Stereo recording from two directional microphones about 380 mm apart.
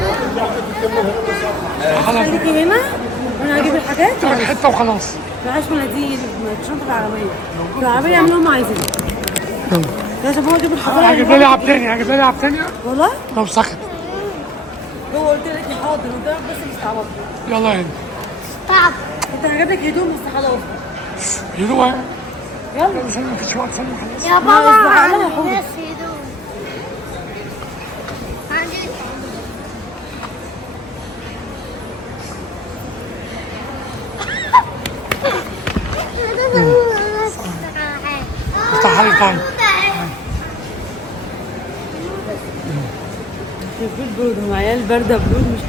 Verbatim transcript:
خليك هنا وانا هجيب الحاجات حته وخلاص. معاش مناديل شنطه العربيه العربيه يعملوا ما عايزين. لازم هو يجيب الحاجات. هجيب لي لعب تاني هجيب لي لعب تاني والله لو سكت. هو قلت لك حاضر قدامك بس مستعبط. يلا هنا تعب. انت هجيب لك هدوم بس خلاص. هدوم ايه؟ يلا استنى مفيش وقت استنى خلاص. يا بابا عندي هدوم. افتح عليك تعالى. في البرود هم عيال بارده برود مش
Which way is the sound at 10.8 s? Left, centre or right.
Centre.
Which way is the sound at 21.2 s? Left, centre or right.
Centre.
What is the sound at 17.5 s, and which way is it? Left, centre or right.
A man's voice, centre.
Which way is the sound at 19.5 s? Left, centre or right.
Left.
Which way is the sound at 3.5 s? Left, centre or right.
Centre.